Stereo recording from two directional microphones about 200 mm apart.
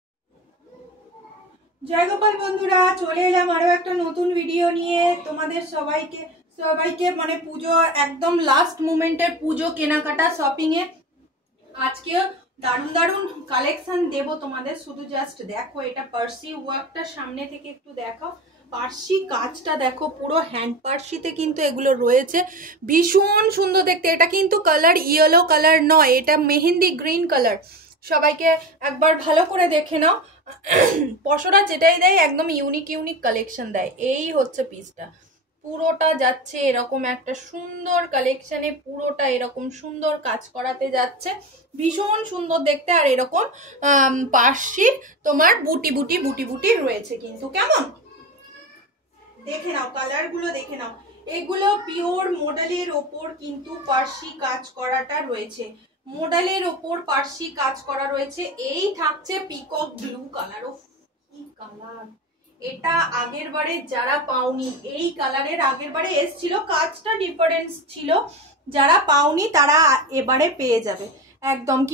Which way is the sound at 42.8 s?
35° right (ahead or behind).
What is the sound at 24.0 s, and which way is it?
A woman's voice, 45° right (ahead or behind).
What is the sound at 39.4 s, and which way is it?
Speech, 35° right (ahead or behind).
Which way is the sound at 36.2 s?
35° right (ahead or behind).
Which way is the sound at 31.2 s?
40° right (ahead or behind).